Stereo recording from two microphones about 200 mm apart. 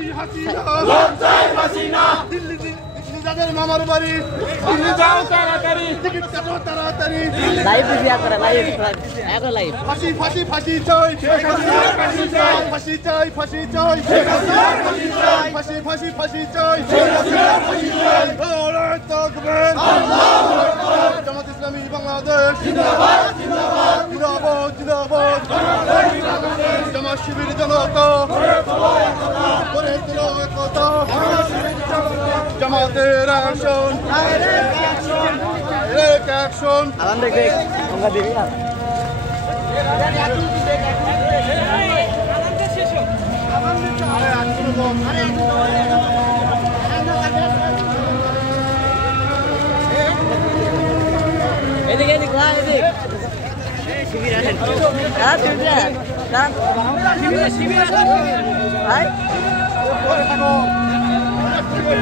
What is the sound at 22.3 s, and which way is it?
Chant, 20° right (ahead or behind).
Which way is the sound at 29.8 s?
20° right (ahead or behind).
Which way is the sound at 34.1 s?
10° left (ahead or behind).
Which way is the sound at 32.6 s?
10° right (ahead or behind).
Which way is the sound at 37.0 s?
15° left (ahead or behind).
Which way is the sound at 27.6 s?
Centre (ahead or behind).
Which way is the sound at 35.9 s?
5° right (ahead or behind).